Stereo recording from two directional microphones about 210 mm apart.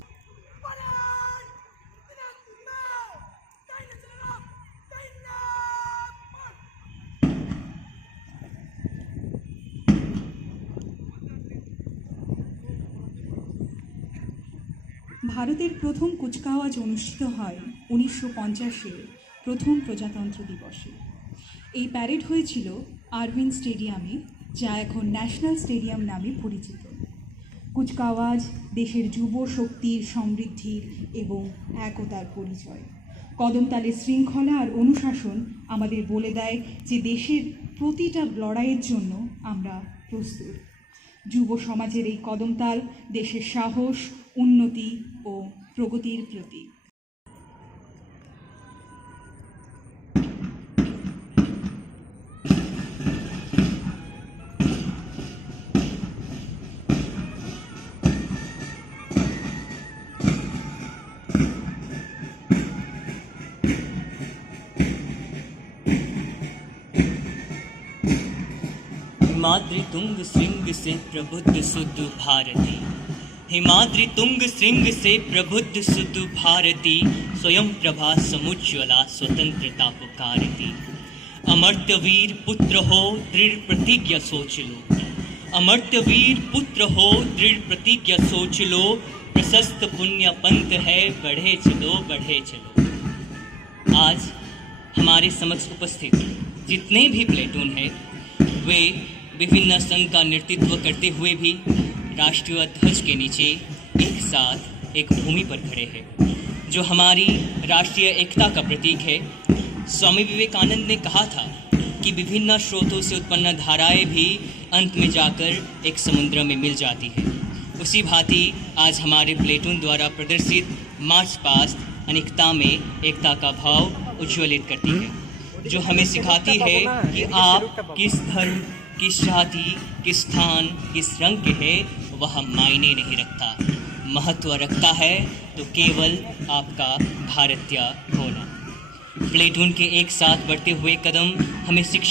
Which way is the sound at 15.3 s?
15° left (ahead or behind).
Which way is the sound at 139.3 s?
35° left (ahead or behind).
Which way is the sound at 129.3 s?
35° left (ahead or behind).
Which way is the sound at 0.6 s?
30° left (ahead or behind).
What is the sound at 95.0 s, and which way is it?
A man's voice, 30° left (ahead or behind).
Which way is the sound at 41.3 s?
10° right (ahead or behind).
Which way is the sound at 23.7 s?
20° left (ahead or behind).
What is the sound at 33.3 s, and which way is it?
Speech, 10° right (ahead or behind).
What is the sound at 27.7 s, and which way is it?
Speech, 5° right (ahead or behind).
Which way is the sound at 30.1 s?
15° right (ahead or behind).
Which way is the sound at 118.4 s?
40° left (ahead or behind).